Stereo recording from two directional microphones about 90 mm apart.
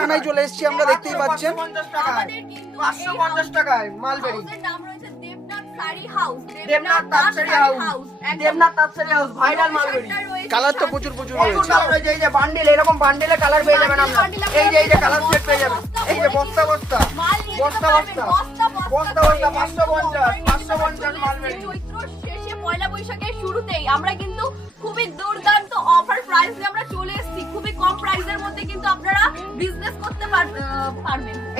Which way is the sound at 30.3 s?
5° left (ahead or behind).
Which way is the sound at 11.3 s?
15° left (ahead or behind).